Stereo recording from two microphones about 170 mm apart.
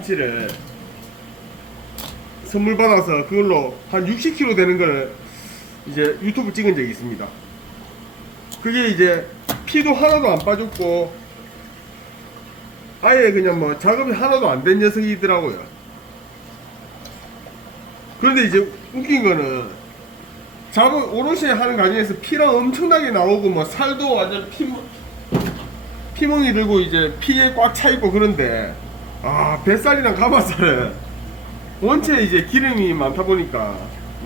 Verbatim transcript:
를 선물 받아서 그걸로 한 육십 킬로그램 되는 걸 이제 유튜브 찍은 적이 있습니다. 그게 이제 피도 하나도 안 빠졌고 아예 그냥 뭐 작업이 하나도 안 된 녀석이더라고요. 그런데 이제 웃긴 거는 작업 오롯이 하는 과정에서 피랑 엄청나게 나오고 뭐 살도 완전 피, 피멍이 들고 이제 피에 꽉 차있고 그런데 아 뱃살이랑 가마살은 원체 이제 기름이 많다 보니까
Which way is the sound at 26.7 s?
35° left (ahead or behind).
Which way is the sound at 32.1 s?
45° left (ahead or behind).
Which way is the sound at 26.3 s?
55° left (ahead or behind).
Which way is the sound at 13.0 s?
55° left (ahead or behind).